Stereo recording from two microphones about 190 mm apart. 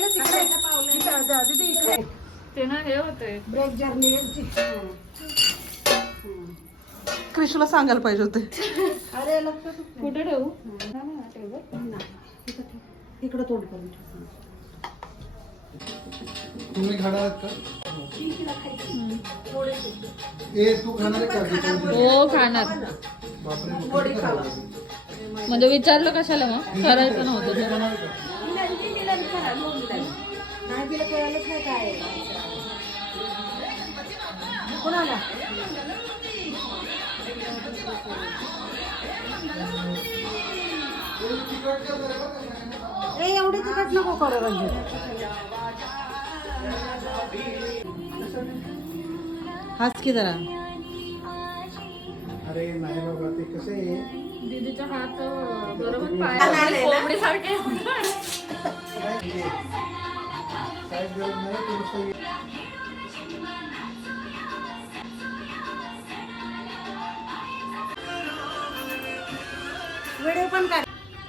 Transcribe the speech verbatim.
ते ना हे होते ब्रेक जर्नी. क्रिशूला सांगायला पाहिजे होते. अरे लक्षात कुठे ठेवू? इकडे तोंड करून तुम्ही खाणार का? ए तू खाणार का? हो खाणार. म्हणजे विचारलं कशाला मग? करायचं नव्हतं. नाही तिला कळालंच नाही काय कोणाला. ए एवढी तिखट नको करू रंजित. हाच की जरा. अरे नाही बाबा ते कसं आहे दीदीचा हात बरोबर पायाला कोंबडी सारखे. व्हिडिओ पण काढ.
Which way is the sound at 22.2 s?
25° left (ahead or behind).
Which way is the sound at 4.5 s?
5° left (ahead or behind).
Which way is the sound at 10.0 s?
Centre (ahead or behind).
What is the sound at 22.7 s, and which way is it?
Speech, 10° left (ahead or behind).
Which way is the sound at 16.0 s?
10° left (ahead or behind).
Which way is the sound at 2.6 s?
5° left (ahead or behind).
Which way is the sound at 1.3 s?
Centre (ahead or behind).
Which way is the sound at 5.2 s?
Centre (ahead or behind).